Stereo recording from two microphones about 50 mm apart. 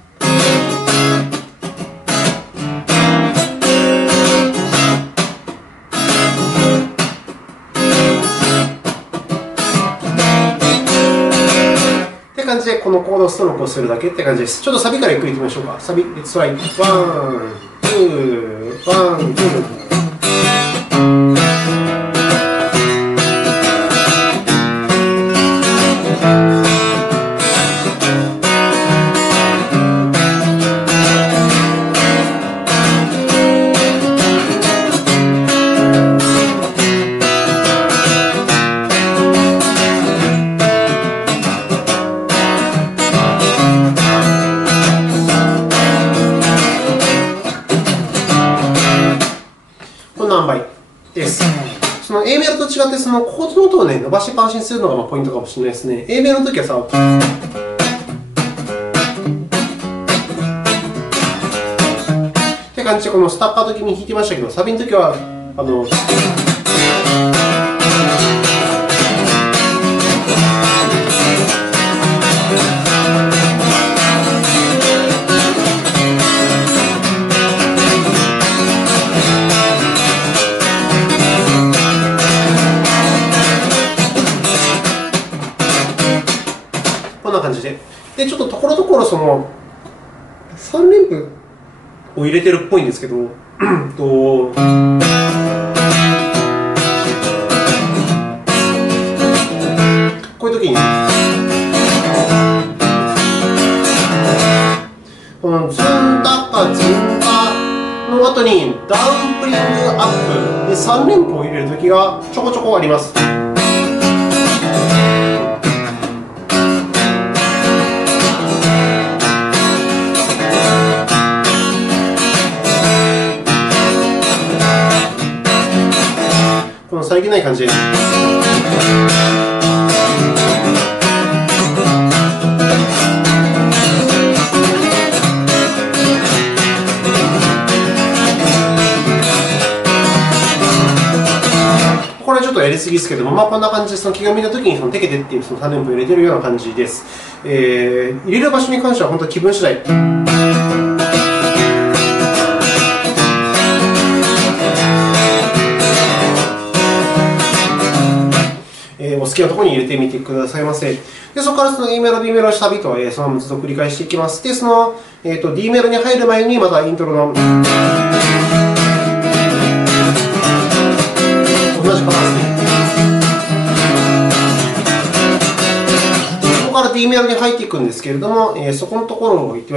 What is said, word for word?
って感じで、このコードストロークをするだけって感じです。ちょっとサビからゆっくりいきましょうか。サビ、レッツトライ。ワン、ツー、ワン、ツー。です。その A メロと違って、そのコードの音をね、伸ばしっぱなしにするのがまあポイントかもしれないですね。A メロの時はさ、って感じで、このスタッカート気味に弾いてましたけど、サビの時は、あの、こんな感じで、でちょっとところどころそのさん連符を入れてるっぽいんですけど、とこういう時にこのズンタカズンタの後にダンプリングアップでさん連符を入れる時がちょこちょこあります。さりげない感じです。これはちょっとやりすぎですけども、まあ、こんな感じでその気が向いたときにそのテケテっていうそのさん連符を入れているような感じです。えー、入れる場所に関しては本当に気分次第。お好きなところに入れてみてくださいませ。でそこからその A メロ、B メロ、サビとそのままずっと繰り返していきます。で、その、えー、と D メロに入る前にまたイントロの同じパターンですね。ここから D メロに入っていくんですけれども、えー、そこのところを言って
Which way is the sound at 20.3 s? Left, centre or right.
Centre.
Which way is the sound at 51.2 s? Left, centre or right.
Centre.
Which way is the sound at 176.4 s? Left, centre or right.
Centre.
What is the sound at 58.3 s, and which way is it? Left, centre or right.
Music, centre.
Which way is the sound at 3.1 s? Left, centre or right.
Centre.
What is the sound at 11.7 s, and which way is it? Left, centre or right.
Guitar, centre.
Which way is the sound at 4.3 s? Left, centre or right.
Centre.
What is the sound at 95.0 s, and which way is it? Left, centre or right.
Music, left.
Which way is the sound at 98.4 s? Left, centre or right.
Centre.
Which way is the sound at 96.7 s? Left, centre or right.
Left.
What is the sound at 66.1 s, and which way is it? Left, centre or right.
Music, centre.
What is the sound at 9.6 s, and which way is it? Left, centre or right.
Music, centre.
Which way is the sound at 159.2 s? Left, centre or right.
Centre.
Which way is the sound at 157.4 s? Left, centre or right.
Centre.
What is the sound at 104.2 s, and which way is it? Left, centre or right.
Music, centre.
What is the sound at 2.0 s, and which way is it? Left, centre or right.
Music, centre.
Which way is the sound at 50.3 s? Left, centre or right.
Centre.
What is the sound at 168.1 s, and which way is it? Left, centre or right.
Music, centre.